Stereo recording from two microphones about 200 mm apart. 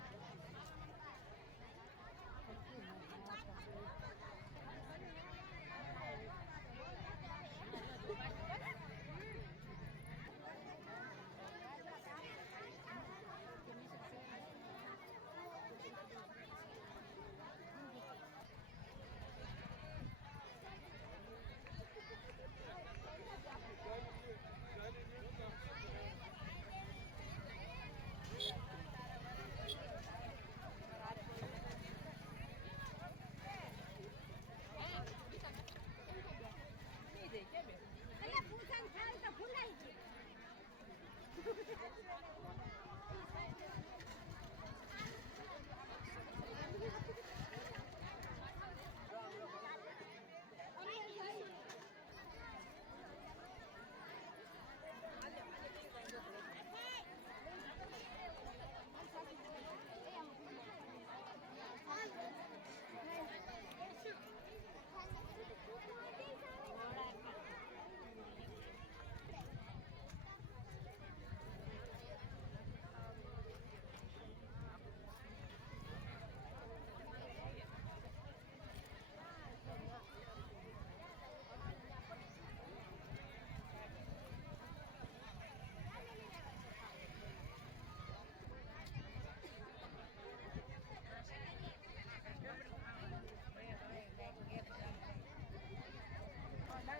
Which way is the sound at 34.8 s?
25° left (ahead or behind).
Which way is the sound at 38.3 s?
35° left (ahead or behind).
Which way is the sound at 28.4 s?
25° right (ahead or behind).